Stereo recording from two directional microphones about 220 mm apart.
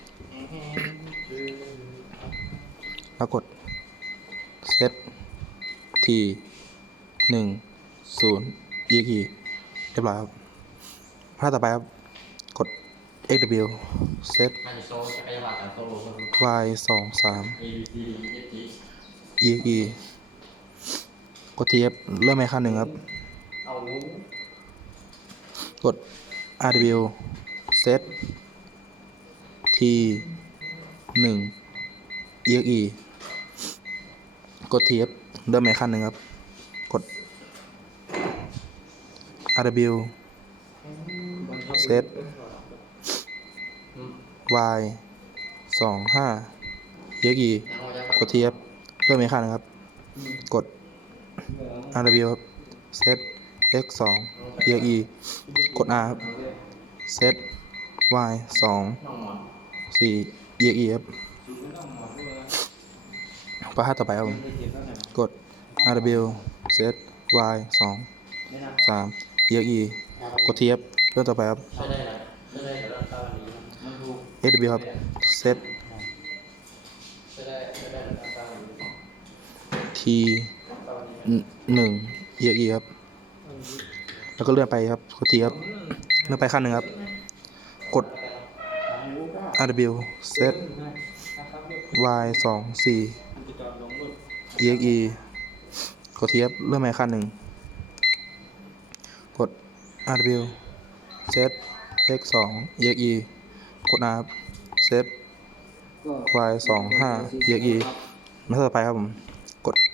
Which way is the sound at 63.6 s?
15° right (ahead or behind).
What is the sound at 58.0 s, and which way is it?
Speech, 15° right (ahead or behind).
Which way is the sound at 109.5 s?
5° left (ahead or behind).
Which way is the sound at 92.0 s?
15° right (ahead or behind).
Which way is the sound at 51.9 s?
10° right (ahead or behind).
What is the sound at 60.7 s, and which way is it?
Speech, 15° right (ahead or behind).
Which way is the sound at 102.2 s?
Centre (ahead or behind).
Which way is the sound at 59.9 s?
60° right (ahead or behind).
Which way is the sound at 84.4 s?
15° right (ahead or behind).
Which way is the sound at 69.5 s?
15° right (ahead or behind).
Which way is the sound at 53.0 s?
10° right (ahead or behind).